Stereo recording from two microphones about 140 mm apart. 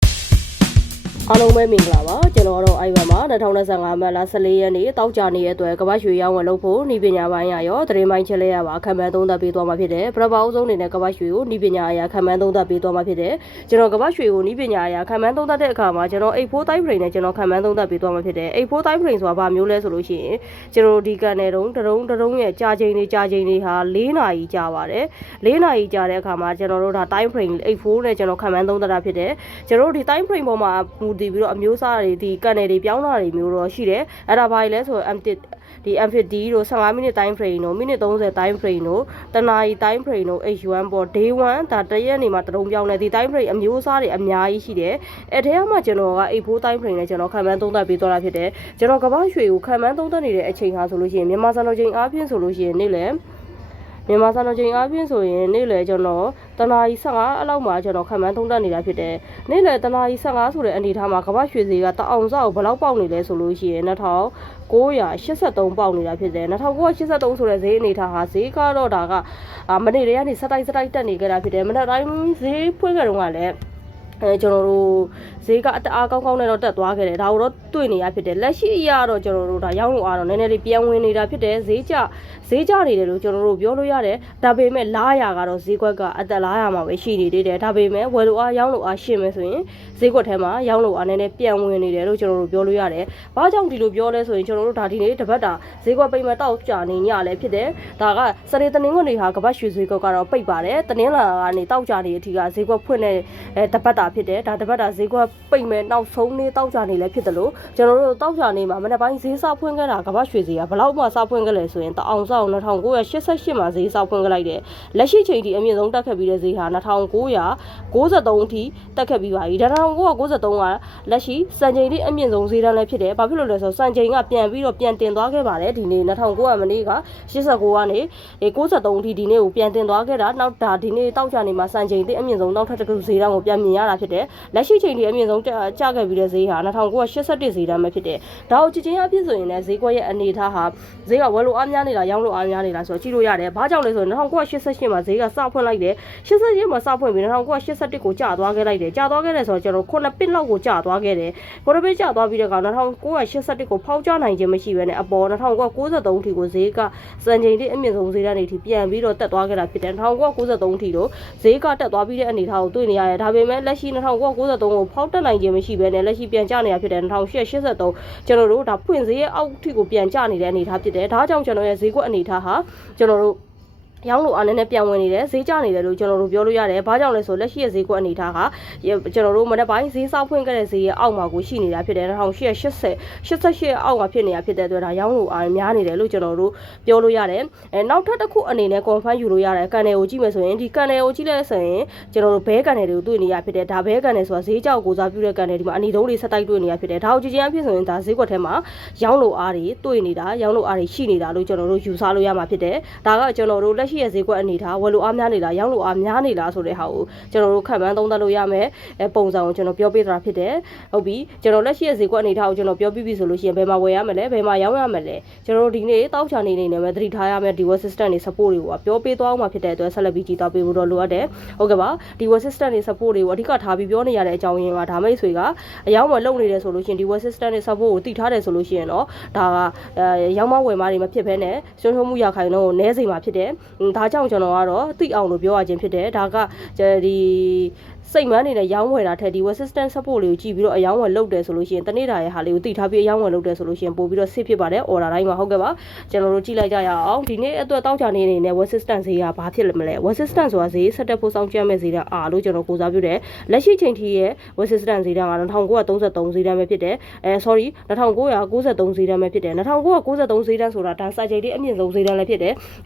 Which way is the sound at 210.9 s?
Centre (ahead or behind).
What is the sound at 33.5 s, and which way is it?
A woman's voice, 20° right (ahead or behind).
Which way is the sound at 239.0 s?
5° right (ahead or behind).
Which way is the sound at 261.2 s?
10° right (ahead or behind).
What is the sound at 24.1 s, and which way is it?
Speech, 15° right (ahead or behind).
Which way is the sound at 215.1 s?
5° left (ahead or behind).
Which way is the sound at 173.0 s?
10° right (ahead or behind).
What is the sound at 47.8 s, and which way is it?
A woman's voice, 10° right (ahead or behind).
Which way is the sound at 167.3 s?
5° left (ahead or behind).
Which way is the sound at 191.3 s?
5° right (ahead or behind).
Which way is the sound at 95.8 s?
10° right (ahead or behind).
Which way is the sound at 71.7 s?
5° left (ahead or behind).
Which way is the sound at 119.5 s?
Centre (ahead or behind).